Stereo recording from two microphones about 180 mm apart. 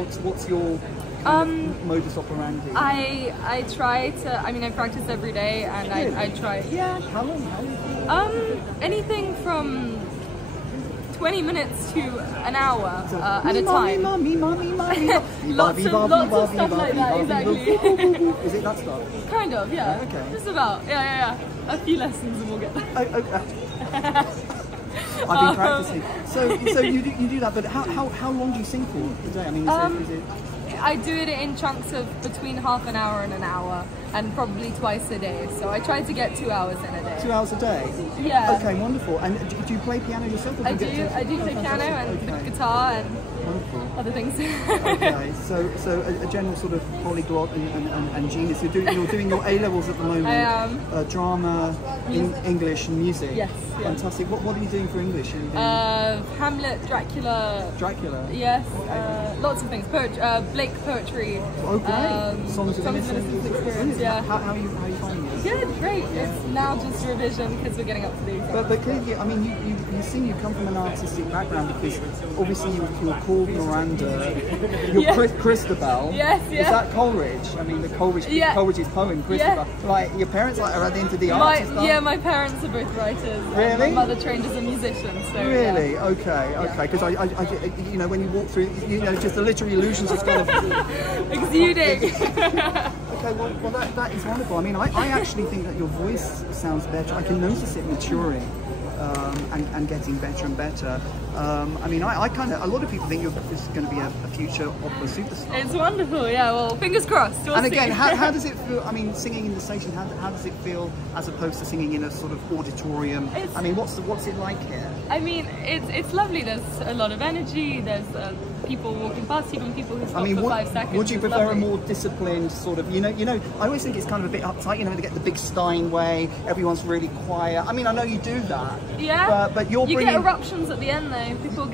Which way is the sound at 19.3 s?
Centre (ahead or behind).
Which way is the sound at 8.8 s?
Centre (ahead or behind).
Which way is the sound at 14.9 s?
Centre (ahead or behind).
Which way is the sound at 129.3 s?
15° left (ahead or behind).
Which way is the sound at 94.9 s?
Centre (ahead or behind).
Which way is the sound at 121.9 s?
20° left (ahead or behind).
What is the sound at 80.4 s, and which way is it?
Speech, 20° left (ahead or behind).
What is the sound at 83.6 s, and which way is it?
A woman's voice, centre (ahead or behind).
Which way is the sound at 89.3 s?
20° left (ahead or behind).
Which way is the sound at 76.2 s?
Centre (ahead or behind).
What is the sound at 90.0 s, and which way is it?
Speech, centre (ahead or behind).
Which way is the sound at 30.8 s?
Centre (ahead or behind).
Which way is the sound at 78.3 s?
Centre (ahead or behind).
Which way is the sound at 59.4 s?
Centre (ahead or behind).